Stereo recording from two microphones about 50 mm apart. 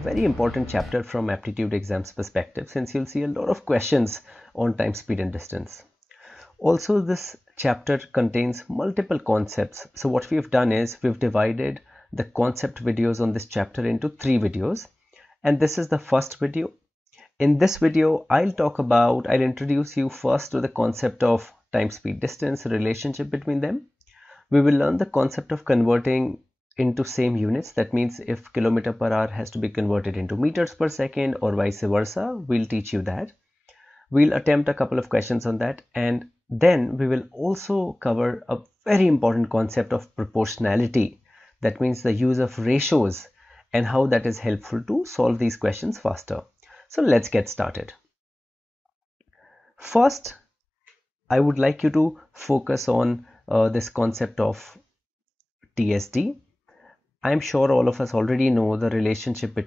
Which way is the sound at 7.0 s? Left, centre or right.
Centre.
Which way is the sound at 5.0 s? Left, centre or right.
Centre.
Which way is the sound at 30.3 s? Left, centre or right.
Centre.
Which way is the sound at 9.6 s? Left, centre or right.
Centre.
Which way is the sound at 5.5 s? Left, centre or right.
Centre.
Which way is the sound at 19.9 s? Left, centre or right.
Centre.